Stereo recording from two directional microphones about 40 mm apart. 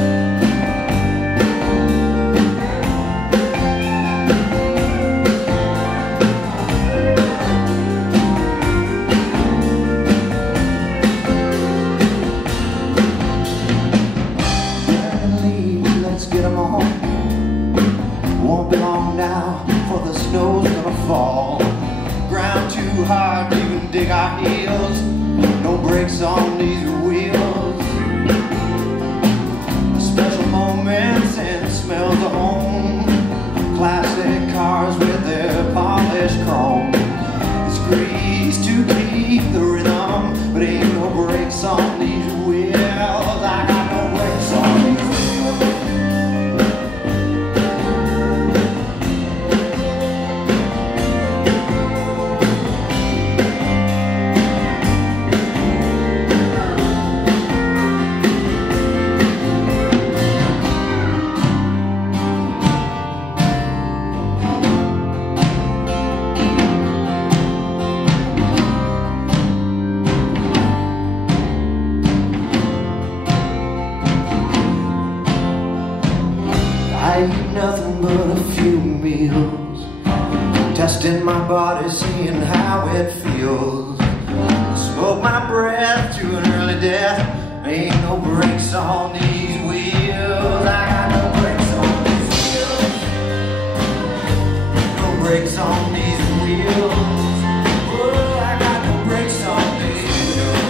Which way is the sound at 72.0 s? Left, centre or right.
Right.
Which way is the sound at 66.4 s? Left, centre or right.
Right.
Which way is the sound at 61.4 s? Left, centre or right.
Centre.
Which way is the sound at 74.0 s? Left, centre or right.
Centre.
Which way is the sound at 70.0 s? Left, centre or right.
Right.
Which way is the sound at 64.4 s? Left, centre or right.
Right.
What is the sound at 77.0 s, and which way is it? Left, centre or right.
Music, right.